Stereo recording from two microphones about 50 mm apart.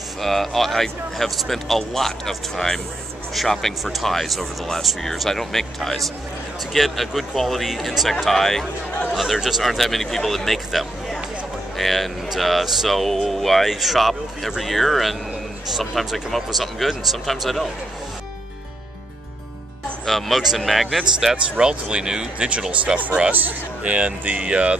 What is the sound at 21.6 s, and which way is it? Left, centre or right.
Speech, centre.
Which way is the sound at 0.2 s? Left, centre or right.
Centre.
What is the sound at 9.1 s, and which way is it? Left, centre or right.
Speech, centre.